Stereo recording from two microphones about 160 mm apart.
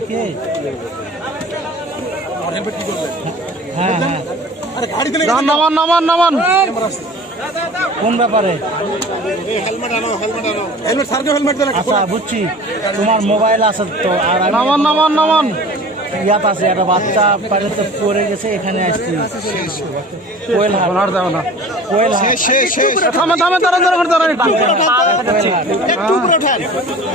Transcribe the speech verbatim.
নামান নামান নামান কোন ব্যাপারে? আচ্ছা বুঝছি, তোমার মোবাইল আছে তো। আর নামান নামান নামান ইয়াত আছে, একটা বাচ্চা বাড়িতে পড়ে গেছে, এখানে আসছি কোয়েল হাট। কোয়েল হাট থামে থামে তারা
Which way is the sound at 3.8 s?
45° right (ahead or behind).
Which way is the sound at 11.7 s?
45° right (ahead or behind).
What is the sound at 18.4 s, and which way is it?
Speech, 55° right (ahead or behind).